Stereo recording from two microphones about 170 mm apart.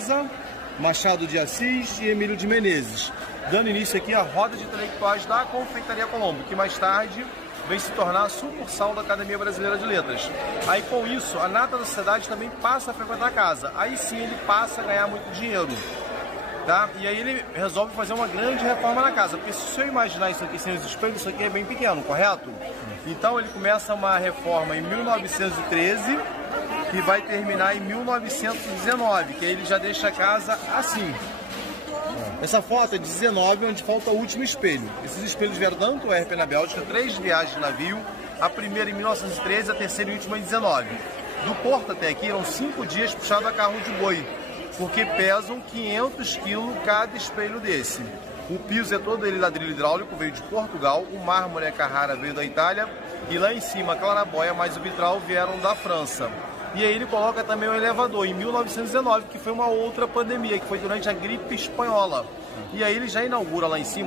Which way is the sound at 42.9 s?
25° right (ahead or behind).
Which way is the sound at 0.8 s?
80° right.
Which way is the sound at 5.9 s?
20° right (ahead or behind).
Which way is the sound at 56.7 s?
30° right (ahead or behind).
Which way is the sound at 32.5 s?
90° right.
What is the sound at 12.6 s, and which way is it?
Speech, 30° right (ahead or behind).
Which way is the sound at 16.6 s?
30° right (ahead or behind).